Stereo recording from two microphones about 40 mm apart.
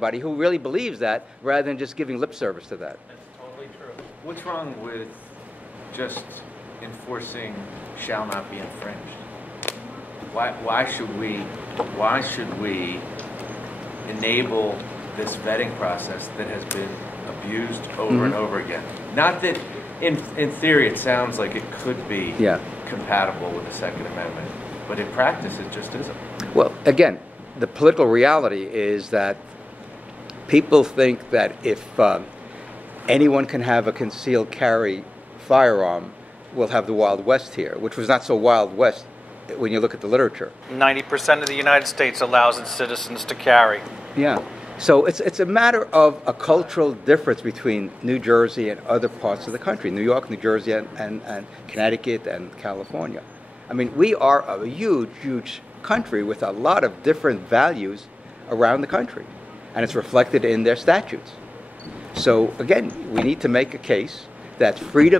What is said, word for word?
Who really believes that rather than just giving lip service to that. That's totally true. What's wrong with just enforcing shall not be infringed? Why, why should we why should we enable this vetting process that has been abused over mm-hmm. and over again? Not that in in theory it sounds like it could be yeah. compatible with the Second Amendment, but in practice it just isn't. Well, again, the political reality is that people think that if um, anyone can have a concealed carry firearm, we'll have the Wild West here, which was not so Wild West when you look at the literature. ninety percent of the United States allows its citizens to carry. Yeah. So it's it's a matter of a cultural difference between New Jersey and other parts of the country, New York, New Jersey, and, and, and Connecticut and California. I mean, we are a huge, huge country with a lot of different values around the country. And it's reflected in their statutes. So again, we need to make a case that freedom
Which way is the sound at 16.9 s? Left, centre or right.
Right.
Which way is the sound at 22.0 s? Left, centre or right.
Left.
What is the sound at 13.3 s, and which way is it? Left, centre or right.
Vehicle, right.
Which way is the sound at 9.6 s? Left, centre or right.
Left.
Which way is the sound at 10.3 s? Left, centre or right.
Left.